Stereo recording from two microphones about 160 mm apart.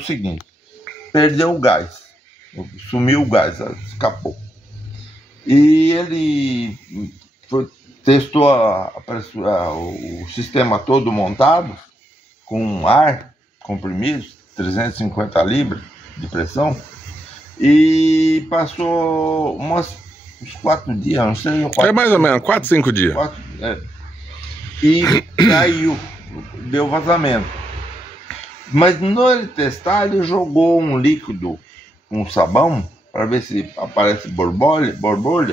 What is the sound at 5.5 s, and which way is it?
Speech, 40° left (ahead or behind).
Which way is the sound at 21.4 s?
10° left (ahead or behind).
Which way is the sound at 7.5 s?
40° left (ahead or behind).